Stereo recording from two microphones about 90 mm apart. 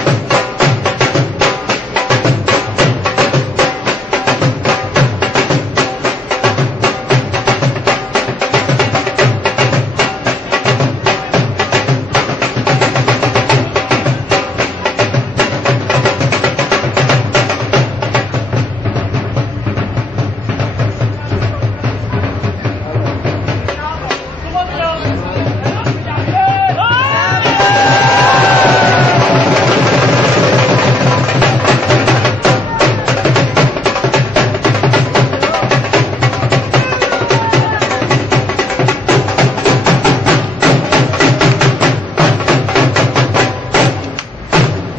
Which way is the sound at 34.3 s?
15° right (ahead or behind).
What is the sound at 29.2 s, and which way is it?
Music, 15° right (ahead or behind).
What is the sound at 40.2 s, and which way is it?
Music, 15° right (ahead or behind).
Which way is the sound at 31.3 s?
15° right (ahead or behind).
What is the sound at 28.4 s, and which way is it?
Music, 15° left (ahead or behind).